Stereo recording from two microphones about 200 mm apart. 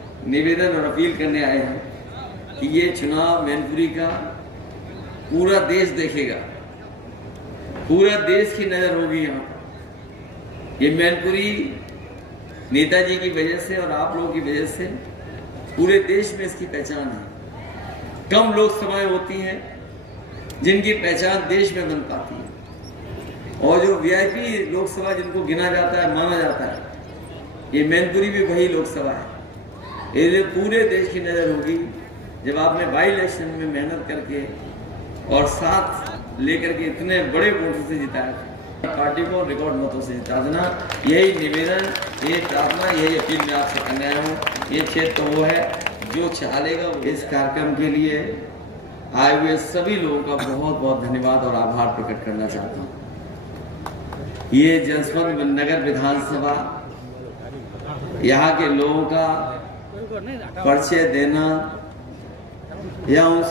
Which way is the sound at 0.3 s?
55° left (ahead or behind).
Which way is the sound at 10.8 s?
55° left (ahead or behind).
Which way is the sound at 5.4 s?
60° left (ahead or behind).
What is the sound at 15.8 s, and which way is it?
A man's voice, 60° left (ahead or behind).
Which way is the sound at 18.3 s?
55° left (ahead or behind).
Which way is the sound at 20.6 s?
55° left (ahead or behind).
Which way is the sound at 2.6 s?
55° left (ahead or behind).